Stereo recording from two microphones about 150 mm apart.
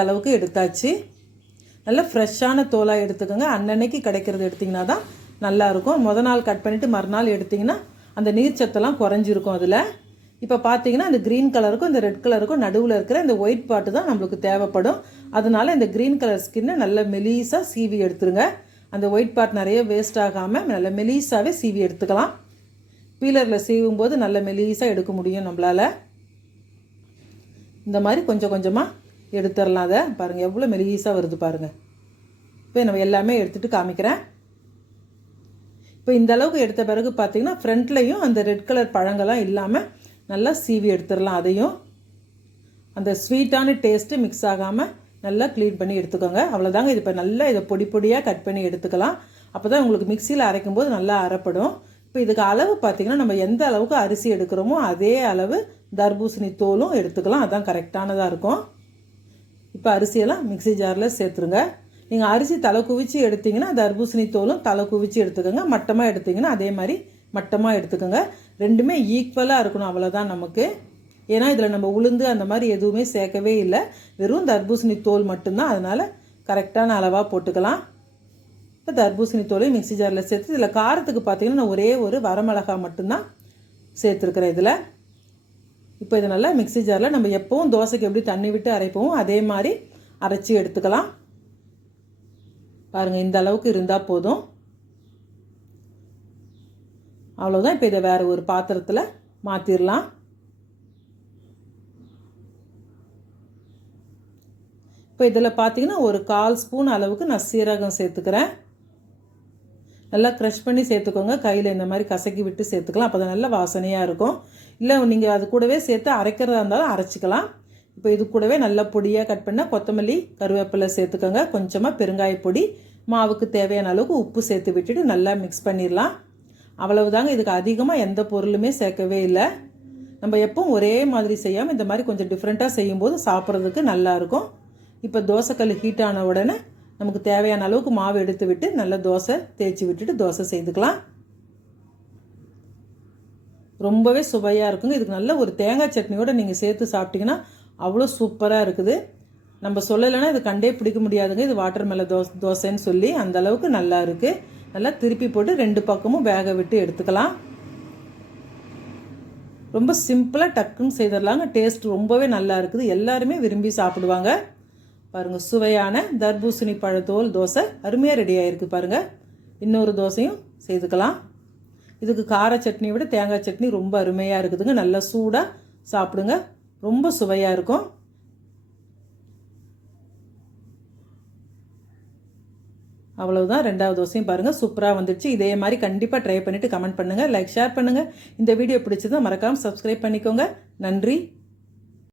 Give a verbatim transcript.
அளவுக்கு எடுத்தாச்சு. நல்லா ஃப்ரெஷ்ஷான தோலாக எடுத்துக்கோங்க. அன்னன்னைக்கு கிடைக்கிறது எடுத்திங்கன்னா தான் நல்லாயிருக்கும். முத நாள் கட் பண்ணிவிட்டு மறுநாள் எடுத்திங்கன்னா அந்த நீர்ச்சத்தெல்லாம் குறைஞ்சிருக்கும் அதில். இப்போ பார்த்தீங்கன்னா அந்த க்ரீன் கலருக்கும் இந்த ரெட் கலருக்கும் நடுவில் இருக்கிற இந்த ஒயிட் பாட்டு தான் நம்மளுக்கு தேவைப்படும். அதனால் இந்த க்ரீன் கலர் ஸ்கின்னை நல்லா மெலீஸாக சீவி எடுத்துருங்க. அந்த ஒயிட் பார்ட் நிறைய வேஸ்ட் ஆகாமல் நல்ல மெலீஸாகவே சீவி எடுத்துக்கலாம். பீலரில் சீவும் போது நல்ல மெலீஸாக எடுக்க முடியும் நம்மளால். இந்த மாதிரி கொஞ்சம் கொஞ்சமாக எடுத்துடலாம். அதை பாருங்கள் எவ்வளோ மெலீஸாக வருது பாருங்கள். இப்போ நம்ம எல்லாமே எடுத்துகிட்டு காமிக்கிறேன். இப்போ இந்த அளவுக்கு எடுத்த பிறகு பார்த்தீங்கன்னா ஃப்ரண்ட்லேயும் அந்த ரெட் கலர் பழங்கள்லாம் இல்லாமல் நல்லா சீவி எடுத்துடலாம். அதையும் அந்த ஸ்வீட்டான டேஸ்ட்டு மிக்ஸ் ஆகாமல் நல்லா க்ளீன் பண்ணி எடுத்துக்கோங்க. அவ்வளோதாங்க. இது இப்போ நல்லா இதை பொடி பொடியாக கட் பண்ணி எடுத்துக்கலாம். அப்போ தான் உங்களுக்கு மிக்சியில் அரைக்கும் போது நல்லா அரைப்படும். இப்போ இதுக்கு அளவு பார்த்திங்கன்னா நம்ம எந்த அளவுக்கு அரிசி எடுக்கிறோமோ அதே அளவு தர்பூசணி தோலும் எடுத்துக்கலாம். அதுதான் கரெக்டானதாக இருக்கும். இப்போ அரிசியெல்லாம் மிக்சி ஜாரில் சேர்த்துருங்க. நீங்கள் அரிசி தலை குவிச்சு எடுத்திங்கன்னா தர்பூசணி தோலும் தலை குவிச்சு எடுத்துக்கோங்க. மட்டமாக எடுத்திங்கன்னா அதே மாதிரி மட்டமாக எடுத்துக்கோங்க. ரெண்டுமே ஈக்குவலாக இருக்கணும். அவ்வளோதான் நமக்கு. ஏன்னா இதில் நம்ம உளுந்து அந்த மாதிரி எதுவுமே சேர்க்கவே இல்லை. வெறும் தர்பூசணி தோல் மட்டும்தான். அதனால் கரெக்டான அளவாக போட்டுக்கலாம். இப்போ தர்பூசணி தோலை மிக்சி ஜாரில் சேர்த்து இதில் காரத்துக்கு பார்த்திங்கன்னா நான் ஒரே ஒரு வரமிளகா மட்டும்தான் சேர்த்துருக்குறேன் இதில். இப்போ இதை நல்லா மிக்சி ஜாரில் நம்ம எப்போவும் தோசைக்கு எப்படி தண்ணி விட்டு அரைப்போம் அதே மாதிரி அரைச்சி எடுத்துக்கலாம். பாருங்கள் இந்த அளவுக்கு இருந்தால் போதும். அவ்வளோதான். இப்போ இதை வேறு ஒரு பாத்திரத்தில் மாற்றிடலாம். இப்போ இதில் பார்த்தீங்கன்னா ஒரு கால் ஸ்பூன் அளவுக்கு நான் சீரகம் சேர்த்துக்கிறேன். நல்லா க்ரஷ் பண்ணி சேர்த்துக்கோங்க. கையில் இந்த மாதிரி கசக்கி விட்டு சேர்த்துக்கலாம். அப்போ தான் நல்லா வாசனையாக இருக்கும். இல்லை நீங்கள் அது கூடவே சேர்த்து அரைக்கிறதா இருந்தாலும் அரைச்சிக்கலாம். இப்போ இது கூடவே நல்லா பொடியாக கட் பண்ண கொத்தமல்லி கருவேப்பிலை சேர்த்துக்கோங்க. கொஞ்சமாக பெருங்காய பொடி, மாவுக்கு தேவையான அளவுக்கு உப்பு சேர்த்து விட்டுட்டு நல்லா மிக்ஸ் பண்ணிடலாம். அவ்வளவுதாங்க. இதுக்கு அதிகமாக எந்த பொருளுமே சேர்க்கவே இல்லை. நம்ம எப்பவும் ஒரே மாதிரி செய்யாமல் இந்த மாதிரி கொஞ்சம் டிஃப்ரெண்ட்டாக செய்யும்போது சாப்பிட்றதுக்கு நல்லாயிருக்கும். இப்போ தோசைக்கல் ஹீட் ஆன உடனே நமக்கு தேவையான அளவுக்கு மாவு எடுத்து விட்டு நல்லா தோசை தேய்ச்சி விட்டுட்டு தோசை செய்துக்கலாம். ரொம்பவே சுவையாக இருக்குங்க. இதுக்கு நல்ல ஒரு தேங்காய் சட்னியோடு நீங்கள் சேர்த்து சாப்பிட்டிங்கன்னா அவ்வளோ சூப்பராக இருக்குது. நம்ம சொல்லலைன்னா இது கண்டே பிடிக்க முடியாதுங்க. இது வாட்டர் மேலே தோசை தோசைன்னு சொல்லி அந்த அளவுக்கு நல்லா இருக்குது. நல்லா திருப்பி போட்டு ரெண்டு பக்கமும் வேக விட்டு எடுத்துக்கலாம். ரொம்ப சிம்பிளாக டக்குன்னு செய்திடலாங்க. டேஸ்ட் ரொம்பவே நல்லா இருக்குது. எல்லாருமே விரும்பி சாப்பிடுவாங்க. பாருங்கள் சுவையான தர்பூசணி பழத்தோல் தோசை அருமையாக ரெடி ஆகிருக்கு பாருங்கள். இன்னொரு தோசையும் செய்துக்கலாம். இதுக்கு கார சட்னியை விட தேங்காய் சட்னி ரொம்ப அருமையாக இருக்குதுங்க. நல்லா சூடாக சாப்பிடுங்க. ரொம்ப சுவையாக இருக்கும். அவ்வளவுதான். ரெண்டாவது தோசையும் பாருங்கள் சூப்பராக வந்துடுச்சு. இதே மாதிரி கண்டிப்பாக ட்ரை பண்ணிவிட்டு கமெண்ட் பண்ணுங்கள், லைக் ஷேர் பண்ணுங்கள். இந்த வீடியோ பிடிச்சதை மறக்காமல் சப்ஸ்கிரைப் பண்ணிக்கோங்க. நன்றி.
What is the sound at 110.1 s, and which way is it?
Speech, 15° left (ahead or behind).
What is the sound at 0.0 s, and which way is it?
A woman's voice, 10° left (ahead or behind).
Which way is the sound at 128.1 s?
15° left (ahead or behind).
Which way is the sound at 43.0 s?
15° left (ahead or behind).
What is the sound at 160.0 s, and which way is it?
Speech, 15° left (ahead or behind).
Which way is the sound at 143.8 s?
15° left (ahead or behind).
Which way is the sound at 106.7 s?
15° left (ahead or behind).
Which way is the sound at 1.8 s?
15° left (ahead or behind).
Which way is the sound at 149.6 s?
15° left (ahead or behind).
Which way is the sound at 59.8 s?
15° left (ahead or behind).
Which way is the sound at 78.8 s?
15° left (ahead or behind).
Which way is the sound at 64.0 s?
15° left (ahead or behind).